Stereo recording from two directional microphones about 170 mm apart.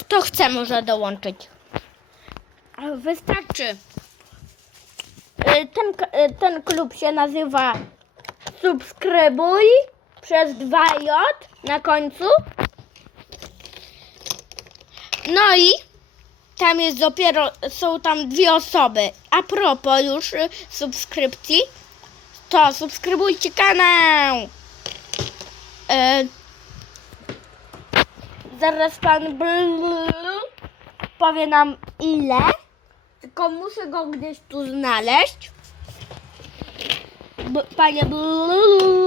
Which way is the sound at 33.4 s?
25° left (ahead or behind).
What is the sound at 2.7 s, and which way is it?
A woman's voice, 5° right (ahead or behind).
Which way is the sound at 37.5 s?
55° right (ahead or behind).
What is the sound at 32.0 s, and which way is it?
A child's voice, 10° left (ahead or behind).